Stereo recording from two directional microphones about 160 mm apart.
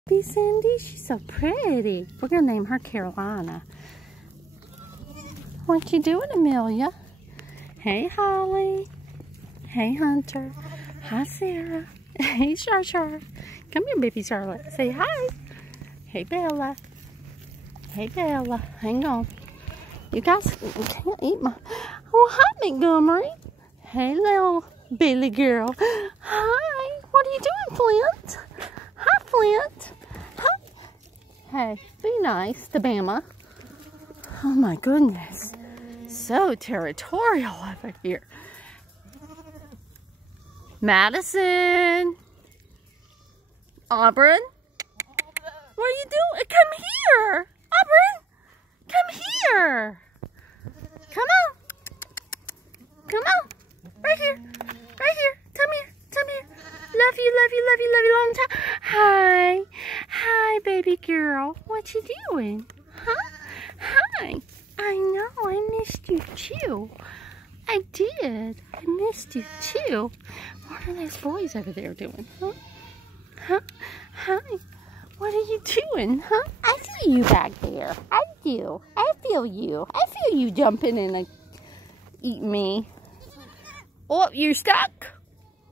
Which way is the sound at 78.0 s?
15° left (ahead or behind).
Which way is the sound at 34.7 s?
20° left (ahead or behind).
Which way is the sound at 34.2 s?
10° left (ahead or behind).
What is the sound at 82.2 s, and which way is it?
Speech, 15° left (ahead or behind).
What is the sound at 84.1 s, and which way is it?
Speech, 10° left (ahead or behind).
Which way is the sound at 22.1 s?
5° left (ahead or behind).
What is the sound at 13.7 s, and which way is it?
Speech, 15° left (ahead or behind).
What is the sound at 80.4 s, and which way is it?
Speech, 25° left (ahead or behind).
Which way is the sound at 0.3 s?
15° left (ahead or behind).